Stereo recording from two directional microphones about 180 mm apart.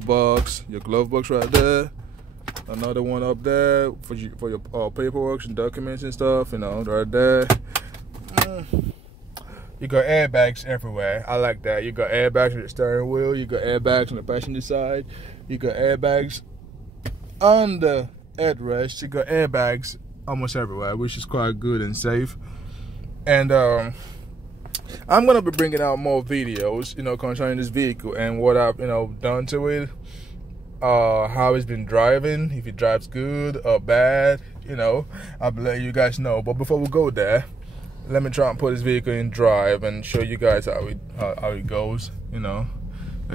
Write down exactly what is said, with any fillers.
box, your glove box right there. Another one up there for you, for your uh, paperwork and documents and stuff, you know, right there. Mm. You got airbags everywhere. I like that. You got airbags on the steering wheel. You got airbags on the passenger side. You got airbags on the headrest. You got airbags almost everywhere, which is quite good and safe. And um, I'm gonna be bringing out more videos, you know, concerning this vehicle and what I've, you know, done to it. Uh, how it's been driving, if it drives good or bad, you know, I'll be letting you guys know. But before we go there, let me try and put this vehicle in drive and show you guys how it how, how it goes, you know.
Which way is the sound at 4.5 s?
20° right (ahead or behind).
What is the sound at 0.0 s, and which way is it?
Speech, 55° right (ahead or behind).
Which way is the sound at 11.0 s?
10° right (ahead or behind).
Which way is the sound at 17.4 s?
35° right (ahead or behind).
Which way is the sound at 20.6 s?
20° left (ahead or behind).